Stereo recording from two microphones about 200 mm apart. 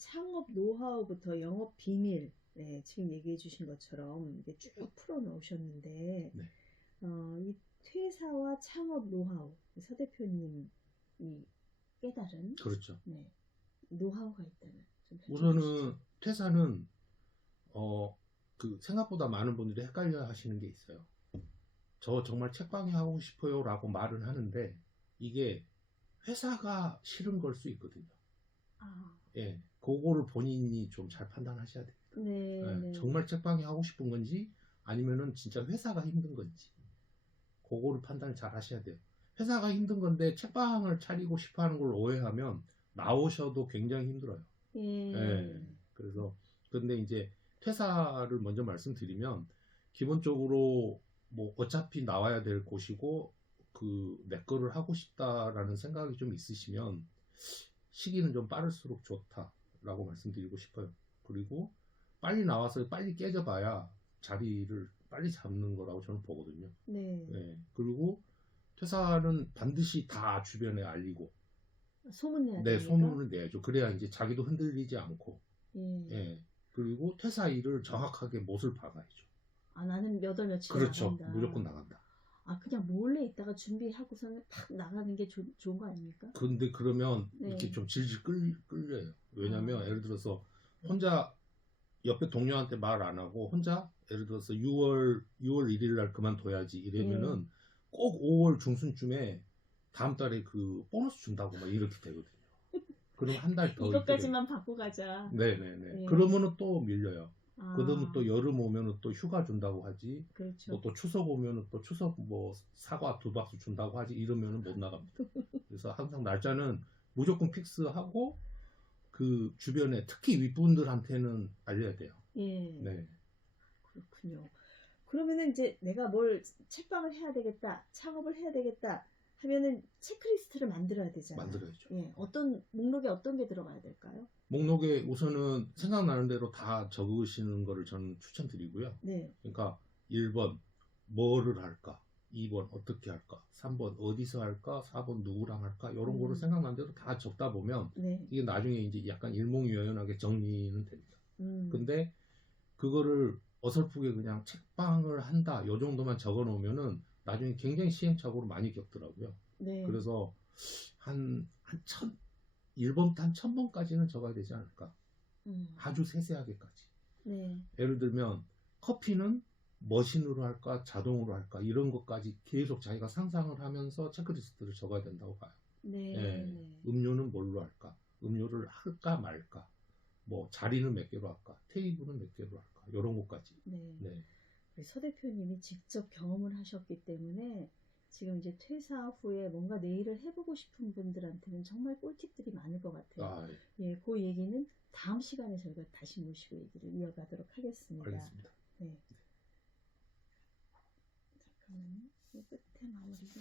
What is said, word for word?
창업 노하우부터 영업 비밀, 네, 지금 얘기해 주신 것처럼 이게 쭉 풀어 놓으셨는데, 네. 어, 이 퇴사와 창업 노하우, 서 대표님이 깨달은 그렇죠. 네, 노하우가 있다면 좀 우선은 퇴사는 어, 그 생각보다 많은 분들이 헷갈려 하시는 게 있어요. 저 정말 책방에 하고 싶어요 라고 말은 하는데 이게 회사가 싫은 걸 수 있거든요. 아. 예, 그거를 본인이 좀 잘 판단하셔야 됩니다. 네, 예, 네. 정말 책방에 하고 싶은 건지 아니면은 진짜 회사가 힘든 건지 그거를 판단을 잘 하셔야 돼요. 회사가 힘든 건데 책방을 차리고 싶어 하는 걸 오해하면 나오셔도 굉장히 힘들어요. 예. 예, 그래서 근데 이제 퇴사를 먼저 말씀드리면 기본적으로 뭐 어차피 나와야 될 곳이고 그 내 거를 하고 싶다라는 생각이 좀 있으시면 시기는 좀 빠를수록 좋다라고 말씀드리고 싶어요. 그리고 빨리 나와서 빨리 깨져봐야 자리를 빨리 잡는 거라고 저는 보거든요. 네. 네. 그리고 퇴사는 반드시 다 주변에 알리고 소문내야 네, 소문을 내야죠. 그래야 이제 자기도 흔들리지 않고. 예. 예. 그리고 퇴사 일을 정확하게 못을 박아야죠. 아, 나는 몇 월 며칠 그렇죠. 나간다. 무조건 나간다. 아, 그냥 몰래 있다가 준비하고서는 팍 나가는 게 조, 좋은 거 아닙니까? 근데 그러면 네. 이렇게 좀 질질 끌, 끌려요. 왜냐면 아. 예를 들어서 혼자 옆에 동료한테 말 안 하고 혼자 예를 들어서 유월 일일 날 그만둬야지 이러면은 네. 꼭 오월 중순쯤에 다음 달에 그 보너스 준다고 막 이렇게 되거든요. 그럼 한 달 더 이것까지만 받고 가자. 네네네. 네. 그러면은 또 밀려요. 아. 그러면 또 여름 오면은 또 휴가 준다고 하지. 그렇죠. 또, 또 추석 오면은 또 추석 뭐 사과 두 박스 준다고 하지 이러면은 못 나갑니다. 그래서 항상 날짜는 무조건 픽스하고 그 주변에 특히 윗분들한테는 알려야 돼요. 예. 네. 그렇군요. 그러면은 이제 내가 뭘 책방을 해야 되겠다, 창업을 해야 되겠다 하면은 체크리스트를 만들어야 되잖아요. 만들어야죠. 예. 어떤 목록에 어떤 게 들어가야 될까요? 목록에 우선은 생각나는 대로 다 적으시는 거를 저는 추천드리고요. 네. 그러니까 일 번 뭐를 할까, 이 번 어떻게 할까, 삼 번 어디서 할까, 사 번 누구랑 할까 이런 음. 거를 생각나는 대로 다 적다 보면 네. 이게 나중에 이제 약간 일목요연하게 정리는 됩니다. 음. 근데 그거를 어설프게 그냥 책방을 한다 요 정도만 적어 놓으면은 나중에 굉장히 시행착오로 많이 겪더라고요. 네. 그래서 한, 한 천, 일 번부터 한 천 번까지는 적어야 되지 않을까. 음. 아주 세세하게까지. 네. 예를 들면 커피는 머신으로 할까 자동으로 할까 이런 것까지 계속 자기가 상상을 하면서 체크리스트를 적어야 된다고 봐요. 네. 네. 음료는 뭘로 할까, 음료를 할까 말까, 뭐 자리는 몇 개로 할까, 테이블은 몇 개로 할까 이런 것까지. 네. 네. 우리 서 대표님이 직접 경험을 하셨기 때문에 지금 이제 퇴사 후에 뭔가 내 일을 해보고 싶은 분들한테는 정말 꿀팁들이 많을 것 같아요. 아, 예. 예, 그 얘기는 다음 시간에 저희가 다시 모시고 얘기를 이어가도록 하겠습니다. 알겠습니다. 네. 잠깐만요. 이 끝에 마무리 좀.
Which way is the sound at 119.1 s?
20° right (ahead or behind).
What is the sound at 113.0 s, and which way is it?
Speech, 20° right (ahead or behind).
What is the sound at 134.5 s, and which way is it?
Speech, 20° right (ahead or behind).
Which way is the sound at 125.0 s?
25° left (ahead or behind).